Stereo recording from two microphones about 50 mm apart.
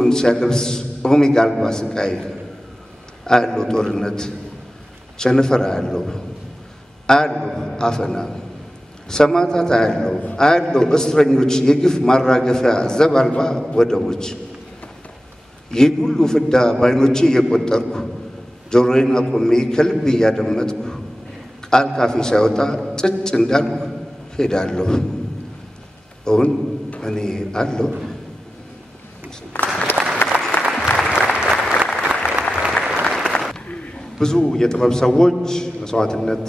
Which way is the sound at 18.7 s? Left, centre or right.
Centre.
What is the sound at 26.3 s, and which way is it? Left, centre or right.
A man's voice, centre.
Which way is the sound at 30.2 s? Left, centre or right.
Left.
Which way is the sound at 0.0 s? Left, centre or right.
Centre.